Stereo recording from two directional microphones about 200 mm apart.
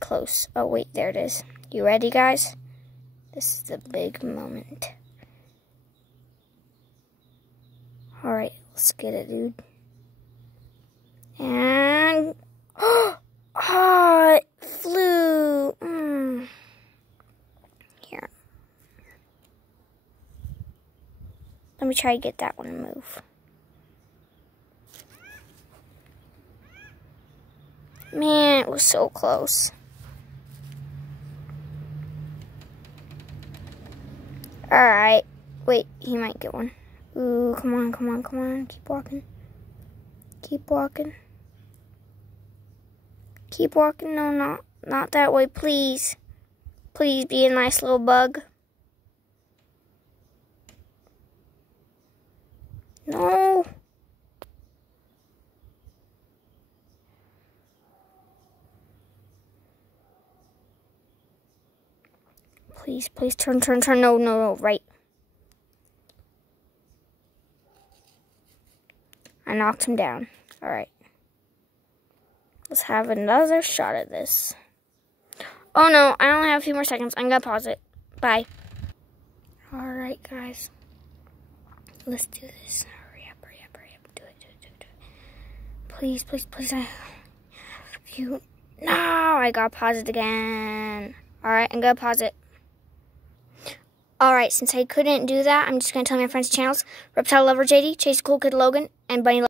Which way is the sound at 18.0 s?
Centre (ahead or behind).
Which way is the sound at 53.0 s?
5° left (ahead or behind).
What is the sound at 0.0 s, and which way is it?
Speech, 10° left (ahead or behind).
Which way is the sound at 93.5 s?
Centre (ahead or behind).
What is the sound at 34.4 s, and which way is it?
A woman's voice, 15° left (ahead or behind).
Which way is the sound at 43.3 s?
15° left (ahead or behind).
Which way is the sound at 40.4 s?
15° left (ahead or behind).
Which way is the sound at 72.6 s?
15° left (ahead or behind).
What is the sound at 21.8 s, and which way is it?
Speech, 10° left (ahead or behind).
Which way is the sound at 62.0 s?
10° left (ahead or behind).